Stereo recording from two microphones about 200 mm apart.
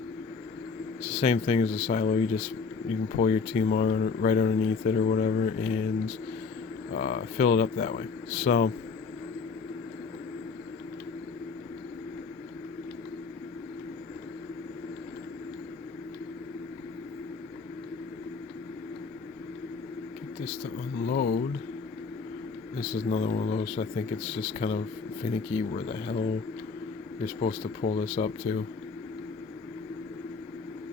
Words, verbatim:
It's the same thing as a silo. You just you can pull your team on right underneath it or whatever, and uh, fill it up that way. So get this to unload. This is another one of those. I think it's just kind of finicky where the hell you're supposed to pull this up to.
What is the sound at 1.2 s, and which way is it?
Speech, 30° left (ahead or behind).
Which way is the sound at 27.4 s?
40° left (ahead or behind).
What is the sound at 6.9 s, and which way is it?
Speech, 40° left (ahead or behind).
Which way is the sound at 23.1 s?
40° left (ahead or behind).